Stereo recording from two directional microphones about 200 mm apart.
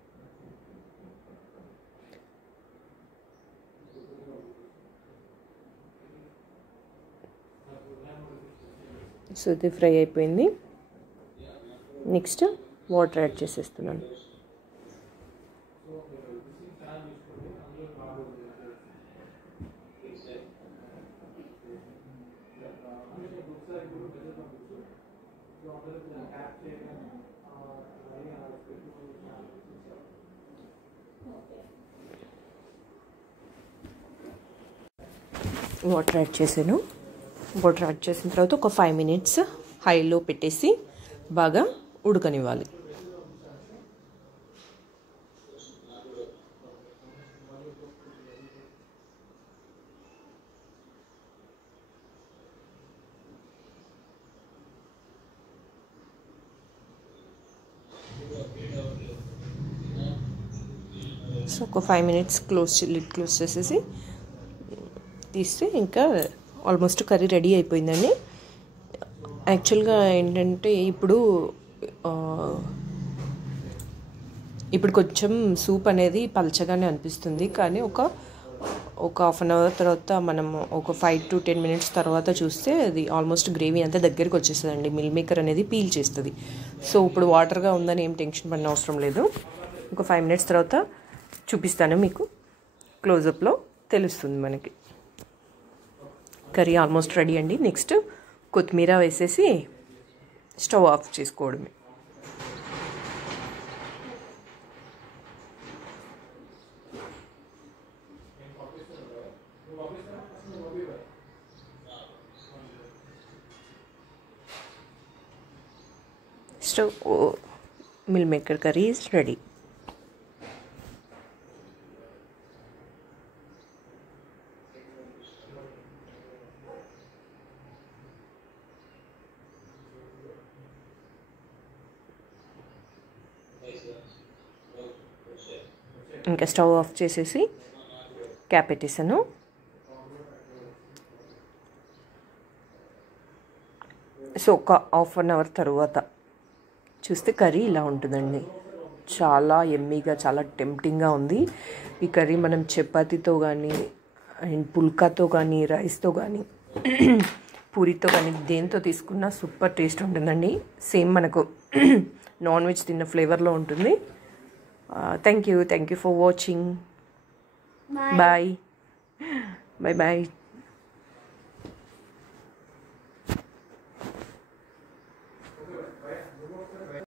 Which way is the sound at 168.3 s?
20° right (ahead or behind).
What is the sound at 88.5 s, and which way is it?
Speech, 5° left (ahead or behind).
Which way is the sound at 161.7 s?
10° left (ahead or behind).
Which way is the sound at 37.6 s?
10° right (ahead or behind).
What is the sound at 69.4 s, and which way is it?
A woman's voice, centre (ahead or behind).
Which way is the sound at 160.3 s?
25° right (ahead or behind).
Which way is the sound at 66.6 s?
Centre (ahead or behind).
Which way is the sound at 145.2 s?
5° left (ahead or behind).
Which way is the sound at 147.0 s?
5° left (ahead or behind).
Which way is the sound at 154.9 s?
5° left (ahead or behind).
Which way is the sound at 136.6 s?
20° right (ahead or behind).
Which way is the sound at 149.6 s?
25° right (ahead or behind).